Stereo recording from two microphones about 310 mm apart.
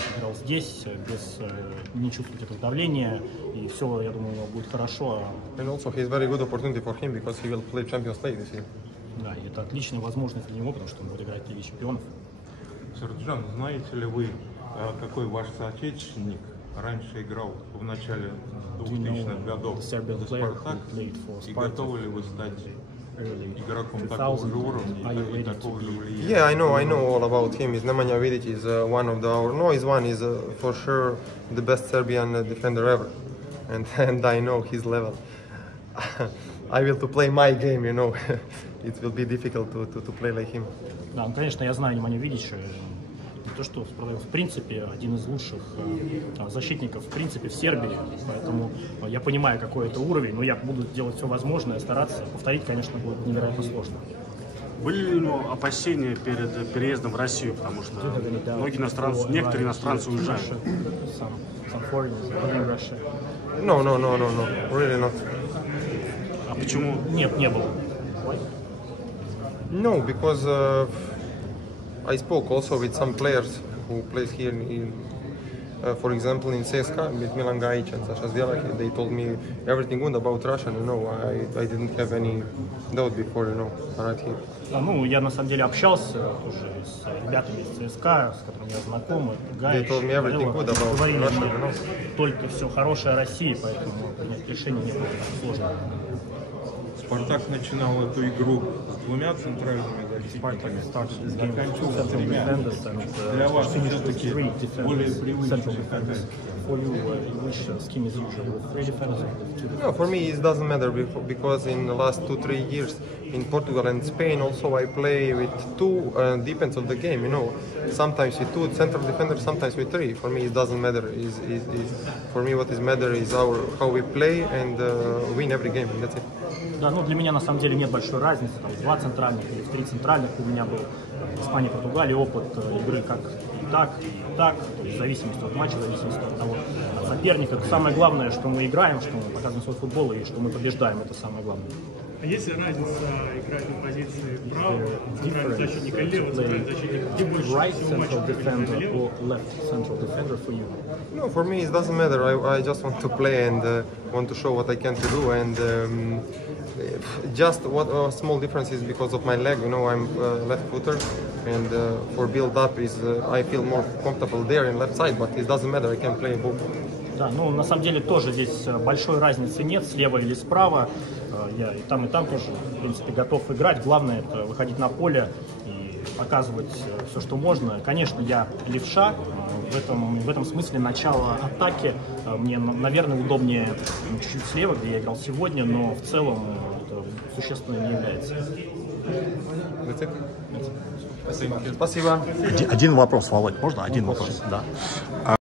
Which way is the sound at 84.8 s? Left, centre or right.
Centre.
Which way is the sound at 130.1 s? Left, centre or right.
Centre.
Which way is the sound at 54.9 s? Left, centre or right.
Centre.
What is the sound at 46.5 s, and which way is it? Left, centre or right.
A man's voice, centre.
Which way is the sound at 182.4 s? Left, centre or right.
Centre.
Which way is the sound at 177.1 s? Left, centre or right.
Centre.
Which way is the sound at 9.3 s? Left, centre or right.
Centre.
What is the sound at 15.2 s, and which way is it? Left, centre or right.
Speech, centre.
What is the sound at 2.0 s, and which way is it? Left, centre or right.
Speech, centre.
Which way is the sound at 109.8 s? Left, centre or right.
Centre.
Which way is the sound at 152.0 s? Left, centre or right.
Centre.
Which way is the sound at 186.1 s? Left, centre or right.
Centre.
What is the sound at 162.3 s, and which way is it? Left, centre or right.
A man's voice, centre.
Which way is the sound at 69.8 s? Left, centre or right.
Centre.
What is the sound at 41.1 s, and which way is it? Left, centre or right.
Speech, centre.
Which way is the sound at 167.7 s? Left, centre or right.
Centre.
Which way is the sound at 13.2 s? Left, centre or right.
Centre.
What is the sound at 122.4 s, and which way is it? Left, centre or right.
A man's voice, centre.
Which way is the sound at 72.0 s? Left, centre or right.
Centre.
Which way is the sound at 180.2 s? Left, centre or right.
Centre.